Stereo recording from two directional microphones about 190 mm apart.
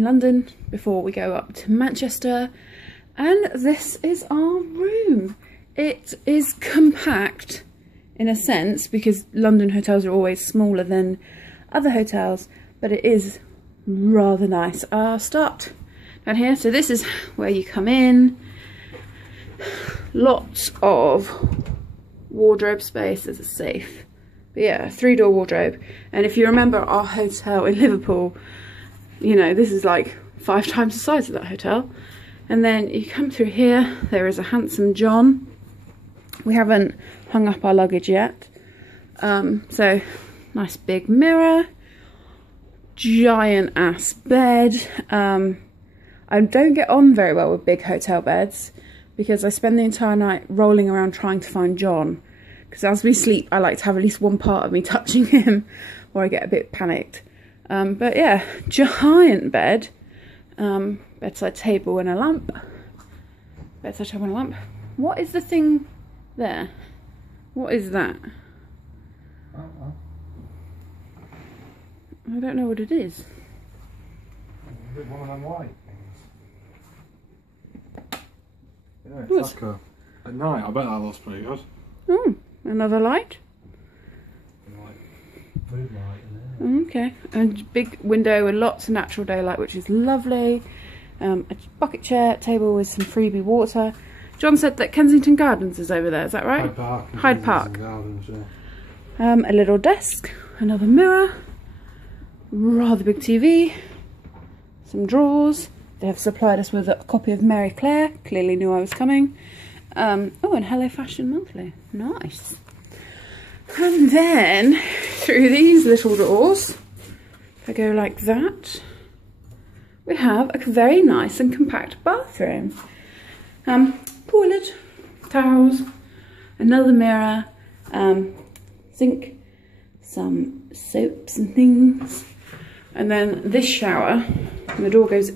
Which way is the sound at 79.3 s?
35° right (ahead or behind).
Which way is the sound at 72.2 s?
5° right (ahead or behind).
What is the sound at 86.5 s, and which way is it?
Speech, centre (ahead or behind).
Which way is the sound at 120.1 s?
5° right (ahead or behind).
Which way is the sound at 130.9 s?
5° right (ahead or behind).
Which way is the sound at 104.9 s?
Centre (ahead or behind).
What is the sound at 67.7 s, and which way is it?
Speech, centre (ahead or behind).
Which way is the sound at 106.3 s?
20° right (ahead or behind).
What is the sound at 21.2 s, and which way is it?
Speech, 20° right (ahead or behind).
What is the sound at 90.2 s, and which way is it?
A woman's voice, 20° right (ahead or behind).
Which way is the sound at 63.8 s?
5° left (ahead or behind).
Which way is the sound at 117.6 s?
5° right (ahead or behind).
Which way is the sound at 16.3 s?
5° right (ahead or behind).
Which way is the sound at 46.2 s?
15° right (ahead or behind).